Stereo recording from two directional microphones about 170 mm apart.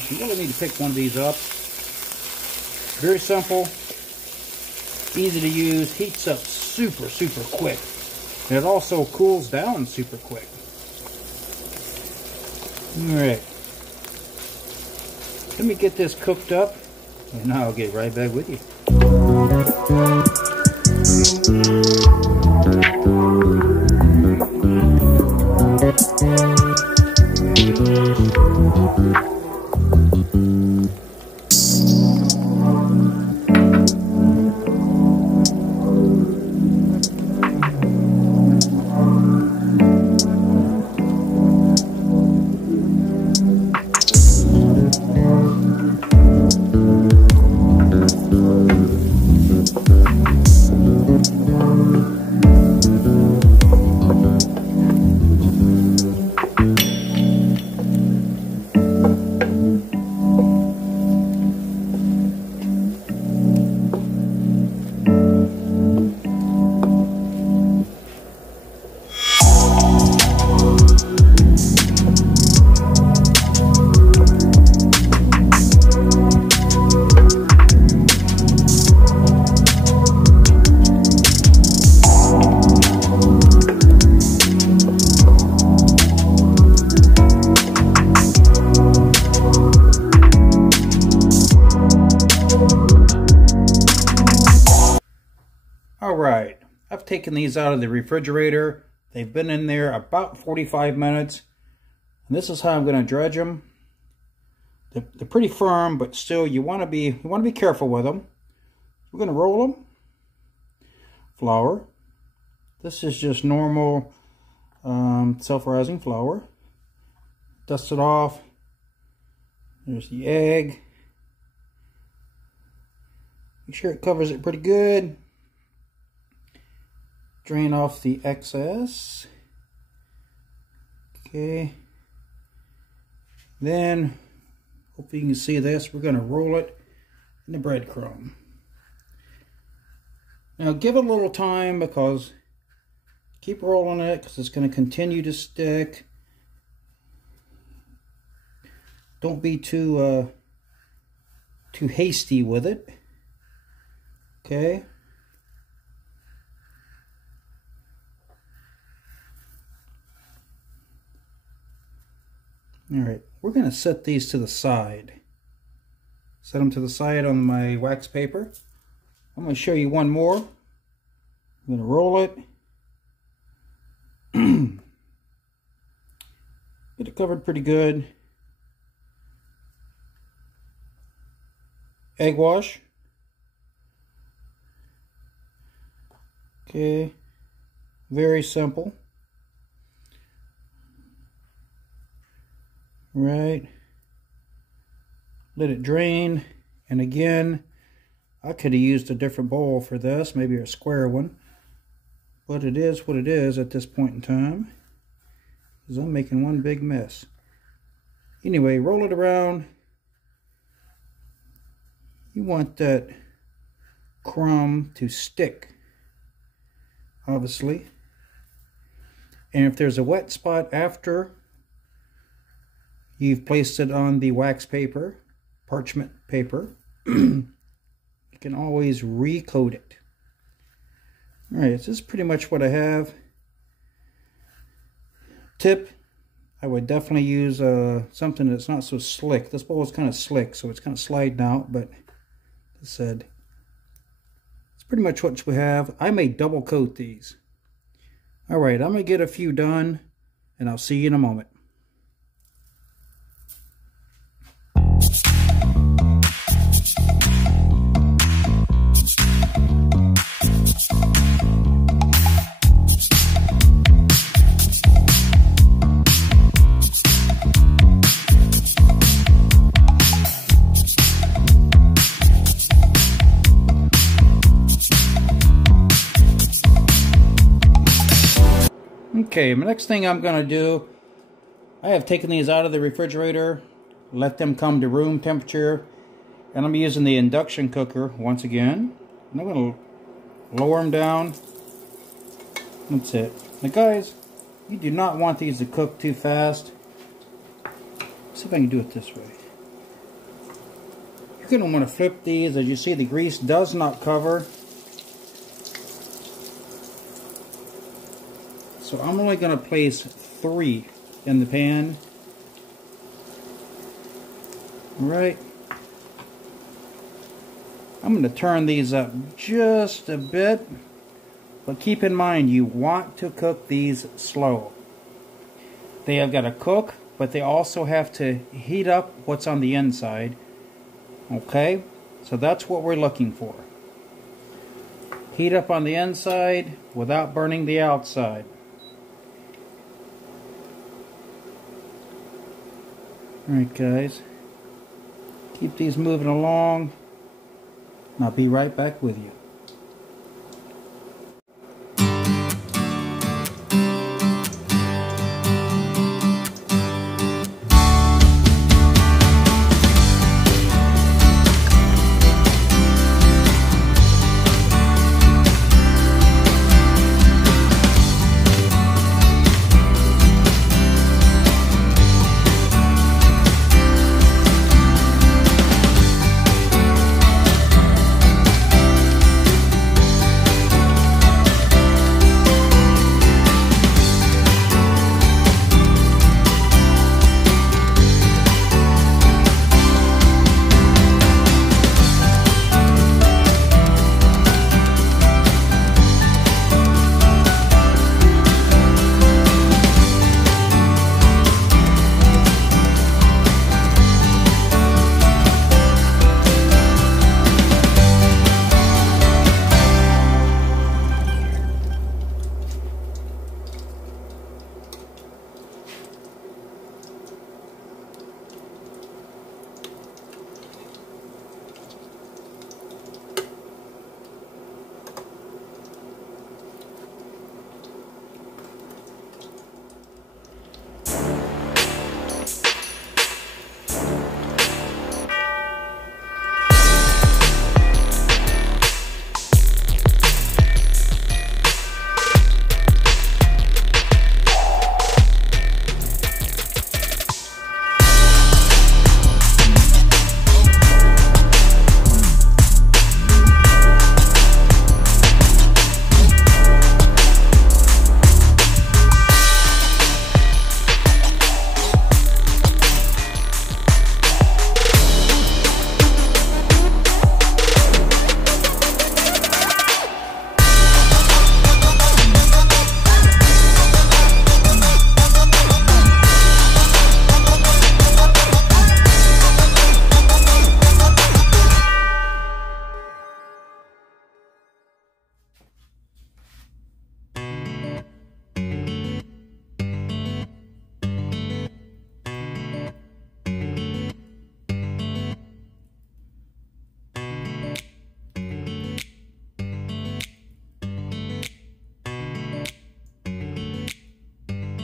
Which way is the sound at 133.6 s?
40° right (ahead or behind).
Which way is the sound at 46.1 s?
Centre (ahead or behind).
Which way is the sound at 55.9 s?
Centre (ahead or behind).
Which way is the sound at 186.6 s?
35° right (ahead or behind).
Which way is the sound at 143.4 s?
65° right (ahead or behind).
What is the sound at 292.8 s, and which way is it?
Speech, 5° right (ahead or behind).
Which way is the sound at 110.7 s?
15° left (ahead or behind).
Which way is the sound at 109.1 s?
20° left (ahead or behind).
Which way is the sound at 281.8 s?
40° left (ahead or behind).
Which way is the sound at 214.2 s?
70° right (ahead or behind).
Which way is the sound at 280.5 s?
35° left (ahead or behind).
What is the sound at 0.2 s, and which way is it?
Speech, 5° right (ahead or behind).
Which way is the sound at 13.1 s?
5° right (ahead or behind).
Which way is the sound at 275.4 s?
Centre (ahead or behind).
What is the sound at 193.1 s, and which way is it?
Speech, 40° right (ahead or behind).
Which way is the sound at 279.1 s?
10° right (ahead or behind).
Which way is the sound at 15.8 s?
5° right (ahead or behind).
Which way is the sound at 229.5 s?
60° right (ahead or behind).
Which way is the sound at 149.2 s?
70° right (ahead or behind).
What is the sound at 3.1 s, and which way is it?
Speech, 10° right (ahead or behind).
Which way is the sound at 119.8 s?
10° right (ahead or behind).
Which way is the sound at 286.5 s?
10° left (ahead or behind).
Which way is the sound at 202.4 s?
65° right (ahead or behind).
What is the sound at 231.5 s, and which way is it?
Speech, 55° right (ahead or behind).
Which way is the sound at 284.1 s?
20° left (ahead or behind).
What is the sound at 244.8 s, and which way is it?
Speech, 60° right (ahead or behind).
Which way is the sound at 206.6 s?
60° right (ahead or behind).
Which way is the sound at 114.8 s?
20° left (ahead or behind).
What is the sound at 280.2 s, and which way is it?
Speech, 15° left (ahead or behind).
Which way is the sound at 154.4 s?
70° right (ahead or behind).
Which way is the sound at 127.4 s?
20° right (ahead or behind).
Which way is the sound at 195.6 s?
45° right (ahead or behind).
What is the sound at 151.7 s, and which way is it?
Speech, 60° right (ahead or behind).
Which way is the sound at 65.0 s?
Centre (ahead or behind).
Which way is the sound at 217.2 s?
60° right (ahead or behind).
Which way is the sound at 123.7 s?
20° right (ahead or behind).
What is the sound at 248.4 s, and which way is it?
Speech, 50° right (ahead or behind).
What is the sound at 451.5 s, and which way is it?
Music, centre (ahead or behind).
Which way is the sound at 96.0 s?
Centre (ahead or behind).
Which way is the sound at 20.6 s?
Centre (ahead or behind).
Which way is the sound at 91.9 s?
Centre (ahead or behind).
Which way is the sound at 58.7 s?
Centre (ahead or behind).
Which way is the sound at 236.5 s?
65° right (ahead or behind).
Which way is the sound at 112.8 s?
15° left (ahead or behind).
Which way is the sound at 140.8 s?
70° right (ahead or behind).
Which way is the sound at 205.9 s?
60° right (ahead or behind).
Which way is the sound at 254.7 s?
Centre (ahead or behind).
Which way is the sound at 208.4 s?
65° right (ahead or behind).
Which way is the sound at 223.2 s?
60° right (ahead or behind).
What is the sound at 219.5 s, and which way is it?
Speech, 60° right (ahead or behind).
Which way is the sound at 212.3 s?
60° right (ahead or behind).